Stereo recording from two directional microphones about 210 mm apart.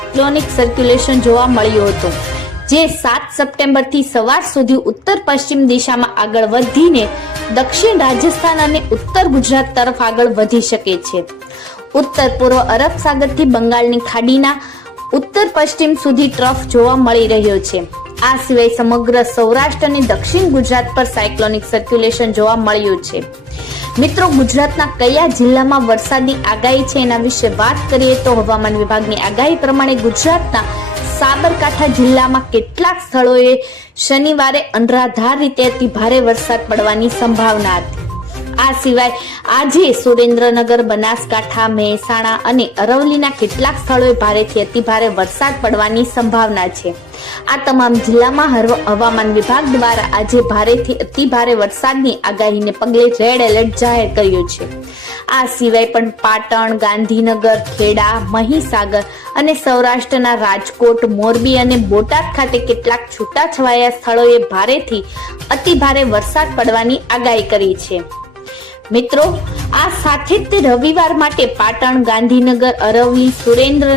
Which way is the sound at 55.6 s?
20° left (ahead or behind).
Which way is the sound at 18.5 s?
15° left (ahead or behind).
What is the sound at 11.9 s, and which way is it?
A woman's voice, 15° left (ahead or behind).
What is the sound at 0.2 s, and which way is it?
A woman's voice, 20° left (ahead or behind).